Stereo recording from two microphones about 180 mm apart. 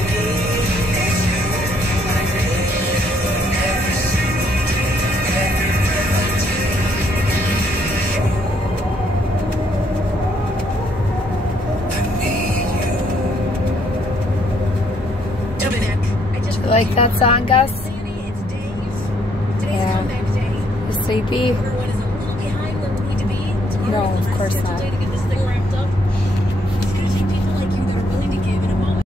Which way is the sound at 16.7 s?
35° left (ahead or behind).